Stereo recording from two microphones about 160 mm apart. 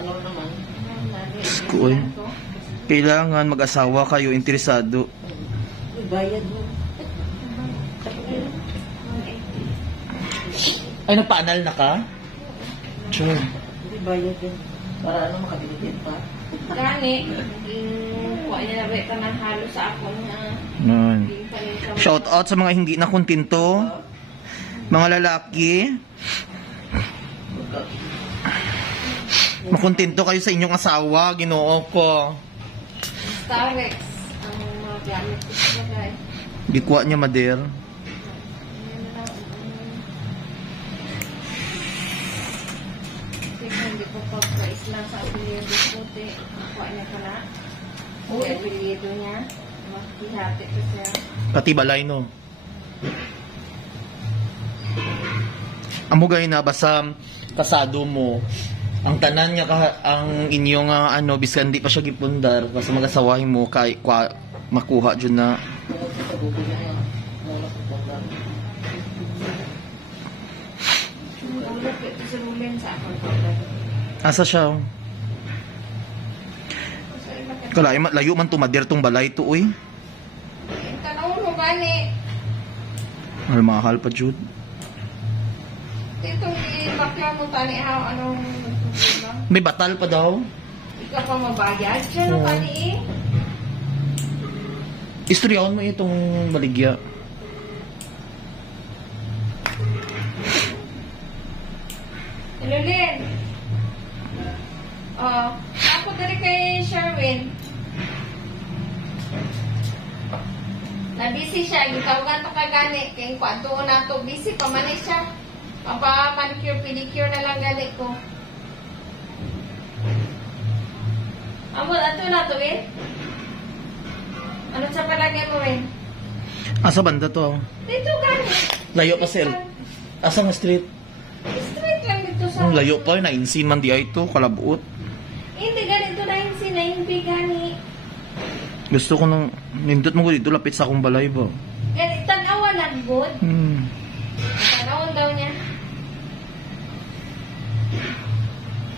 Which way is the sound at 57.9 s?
50° right (ahead or behind).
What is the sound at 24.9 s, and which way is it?
A man's voice, 90° right.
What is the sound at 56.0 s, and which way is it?
A man's voice, 90° right.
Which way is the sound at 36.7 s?
90° right.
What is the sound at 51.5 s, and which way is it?
Speech, 80° right.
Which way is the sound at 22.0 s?
90° right.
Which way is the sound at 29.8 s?
90° right.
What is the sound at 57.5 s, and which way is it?
Speech, 35° right (ahead or behind).